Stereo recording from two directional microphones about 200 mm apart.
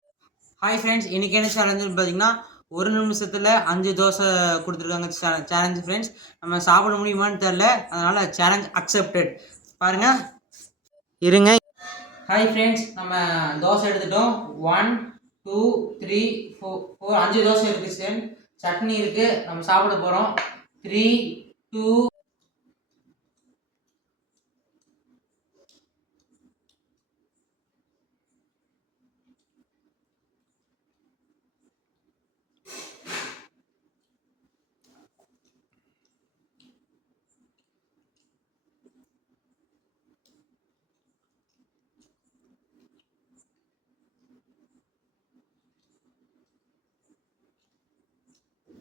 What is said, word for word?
Hi friends, இன்றைக்கி என்ன சேலஞ்சுன்னு பார்த்தீங்கன்னா ஒரு நிமிஷத்தில் அஞ்சு தோசை கொடுத்துருக்காங்க சேலஞ்சு ஃப்ரெண்ட்ஸ். நம்ம சாப்பிட முடியுமான்னு தெரில, அதனால் சேலஞ்ச் அக்செப்டட். பாருங்கள், இருங்க. ஹாய் ஃப்ரெண்ட்ஸ், நம்ம தோசை எடுத்துட்டோம். One two three four four அஞ்சு தோசை இருக்குது ஃப்ரெண்ட். சட்னி இருக்குது, நம்ம சாப்பிட போகிறோம். Three two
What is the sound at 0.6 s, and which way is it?
A man's voice, 15° left (ahead or behind).